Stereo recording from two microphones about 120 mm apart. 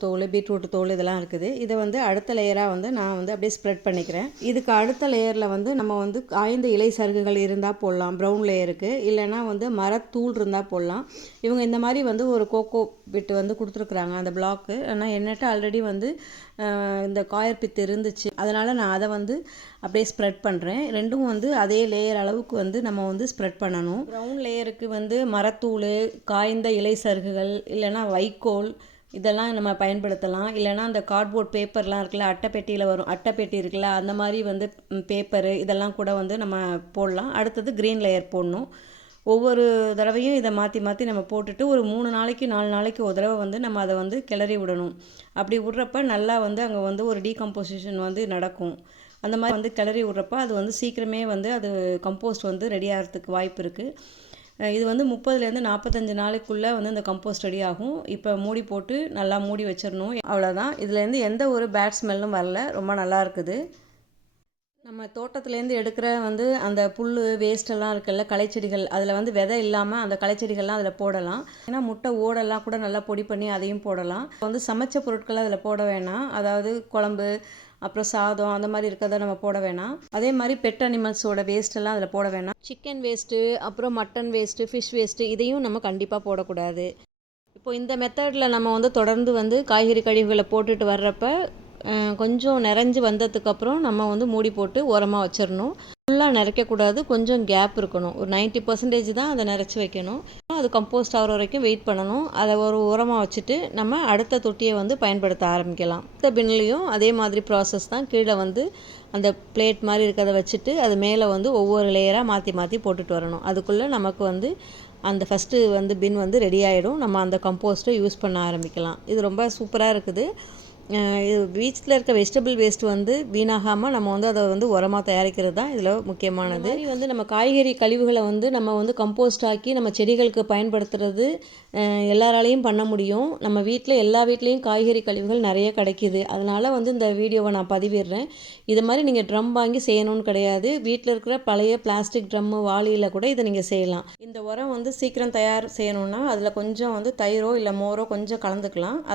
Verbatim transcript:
தோல், பீட்ரூட் தோல் இதெல்லாம் இருக்குது. இதை வந்து அடுத்த லேயராக வந்து நான் வந்து அப்படியே ஸ்ப்ரெட் பண்ணிக்கிறேன். இதுக்கு அடுத்த லேயரில் வந்து நம்ம வந்து காய்ந்த இலை சருகுகள் இருந்தால் போடலாம், ப்ரௌன் லேயருக்கு. இல்லைனா வந்து மரத்தூள் இருந்தால் போடலாம். இவங்க இந்த மாதிரி வந்து ஒரு கோகோ பிட்டு வந்து கொடுத்துருக்குறாங்க அந்த பிளாக்கு. ஆனால் என்னட்ட ஆல்ரெடி வந்து இந்த காயர் பித்து இருந்துச்சு, அதனால் நான் அதை வந்து அப்படியே ஸ்ப்ரெட் பண்ணுறேன். ரெண்டும் வந்து அதே லேயர் அளவுக்கு வந்து நம்ம வந்து ஸ்ப்ரெட் பண்ணணும். ப்ரௌன் லேயருக்கு வந்து மரத்தூள், காய்ந்த இலை சருகுகள், இல்லைனா வைக்கோல் இதெல்லாம் நம்ம பயன்படுத்தலாம். இல்லைனா அந்த கார்ட்போர்ட் பேப்பர்லாம் இருக்குல்ல, அட்டைப்பெட்டியில் வரும், அட்டைப்பெட்டி இருக்குல்ல, அந்த மாதிரி வந்து பேப்பரு இதெல்லாம் கூட வந்து நம்ம போடலாம். அடுத்தது க்ரீன் லேயர் போடணும். ஒவ்வொரு தடவையும் இதை மாற்றி மாற்றி நம்ம போட்டுட்டு ஒரு மூணு நாளைக்கு நாலு நாளைக்கு ஒரு தடவை வந்து நம்ம அதை வந்து கிளறி விடணும். அப்படி விட்றப்ப நல்லா வந்து அங்கே வந்து ஒரு டீகம்போசிஷன் வந்து நடக்கும். அந்த மாதிரி வந்து கிளறி விட்றப்ப அது வந்து சீக்கிரமே வந்து அது கம்போஸ்ட் வந்து ரெடி ஆகிறதுக்கு வாய்ப்பு இருக்குது. இது வந்து முப்பதுலேருந்து நாற்பத்தஞ்சு நாளைக்குள்ளே வந்து இந்த கம்போஸ்ட் ரெடி ஆகும். இப்போ மூடி போட்டு நல்லா மூடி வச்சிடணும். அவ்வளோதான். இதுலேருந்து எந்த ஒரு பேட் ஸ்மெல்லும் வரல, ரொம்ப நல்லா இருக்குது. நம்ம தோட்டத்துலேருந்து எடுக்கிற வந்து அந்த புல் வேஸ்ட்டெல்லாம் இருக்குல்ல, களைச்செடிகள், அதில் வந்து விதை இல்லாமல் அந்த களைச்செடிகள்லாம் அதில் போடலாம். ஏன்னா முட்டை ஓடெல்லாம் கூட நல்லா பொடி பண்ணி அதையும் போடலாம். வந்து சமைச்ச பொருட்களை அதில் போட வேணாம். அதாவது குழம்பு, அப்புறம் சாதம் அந்த மாதிரி இருக்கிறத நம்ம போட வேணாம். அதே மாதிரி பெட் அனிமல்ஸோட வேஸ்ட்டெல்லாம் அதில் போட வேணாம். சிக்கன் வேஸ்ட்டு, அப்புறம் மட்டன் வேஸ்ட்டு, ஃபிஷ் வேஸ்ட்டு இதையும் நம்ம கண்டிப்பாக போடக்கூடாது. இப்போ இந்த மெத்தடில் நம்ம வந்து தொடர்ந்து வந்து காய்கறி கழிவுகளை போட்டுட்டு வர்றப்ப கொஞ்சம் நிறைஞ்சி வந்ததுக்கப்புறம் நம்ம வந்து மூடி போட்டு ஓரமாக வச்சிடணும். ஃபுல்லாக நிறைக்கக்கூடாது, கொஞ்சம் கேப் இருக்கணும். ஒரு நைன்ட்டி பர்சன்டேஜ் தான் அதை நிறச்சி வைக்கணும். அது கம்போஸ்ட் ஆகிற வரைக்கும் வெயிட் பண்ணணும். அதை ஒரு உரமாக வச்சுட்டு நம்ம அடுத்த தொட்டியை வந்து பயன்படுத்த ஆரம்பிக்கலாம். அடுத்த பின்லையும் அதே மாதிரி ப்ராசஸ் தான். கீழே வந்து அந்த பிளேட் மாதிரி இருக்கிறத வச்சுட்டு அது மேலே வந்து ஒவ்வொரு லேயராக மாற்றி மாற்றி போட்டுட்டு வரணும். அதுக்குள்ளே நமக்கு வந்து அந்த ஃபஸ்ட்டு வந்து பின் வந்து ரெடி ஆகிடும். நம்ம அந்த கம்போஸ்ட்டை யூஸ் பண்ண ஆரம்பிக்கலாம். இது ரொம்ப சூப்பராக இருக்குது. இது வீட்டில் இருக்க வெஜிடபிள் வேஸ்ட் வந்து வீணாகாமல் நம்ம வந்து அதை வந்து உரமாக தயாரிக்கிறது தான் இதில் முக்கியமானது. வந்து நம்ம காய்கறி கழிவுகளை வந்து நம்ம வந்து கம்போஸ்ட் ஆக்கி நம்ம செடிகளுக்கு பயன்படுத்துறது எல்லாராலையும் பண்ண முடியும். நம்ம வீட்டில் எல்லா வீட்லேயும் காய்கறி கழிவுகள் நிறைய கிடைக்கிது. அதனால் வந்து இந்த வீடியோவை நான் பதிவிடுறேன். இது மாதிரி நீங்கள் ட்ரம் வாங்கி செய்யணும்னு கிடையாது. வீட்டில் இருக்கிற பழைய பிளாஸ்டிக் ட்ரம்மு, வாளியில் கூட இதை நீங்கள் செய்யலாம். இந்த உரம் வந்து சீக்கிரம் தயார் செய்யணும்னா அதில் கொஞ்சம் வந்து தயிரோ இல்லை மோரோ கொஞ்சம் கலந்துக்கலாம்.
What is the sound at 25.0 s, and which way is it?
Speech, 50° right (ahead or behind).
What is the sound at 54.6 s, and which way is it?
Speech, 90° right.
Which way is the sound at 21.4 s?
50° right (ahead or behind).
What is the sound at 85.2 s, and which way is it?
Speech, 45° right (ahead or behind).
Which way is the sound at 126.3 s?
45° right (ahead or behind).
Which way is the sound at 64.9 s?
45° right (ahead or behind).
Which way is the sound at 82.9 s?
40° right (ahead or behind).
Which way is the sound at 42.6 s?
75° right (ahead or behind).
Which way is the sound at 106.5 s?
45° right (ahead or behind).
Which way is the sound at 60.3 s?
35° right (ahead or behind).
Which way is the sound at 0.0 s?
45° right (ahead or behind).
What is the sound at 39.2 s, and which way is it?
Speech, 65° right (ahead or behind).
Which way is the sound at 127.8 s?
45° right (ahead or behind).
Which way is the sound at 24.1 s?
55° right (ahead or behind).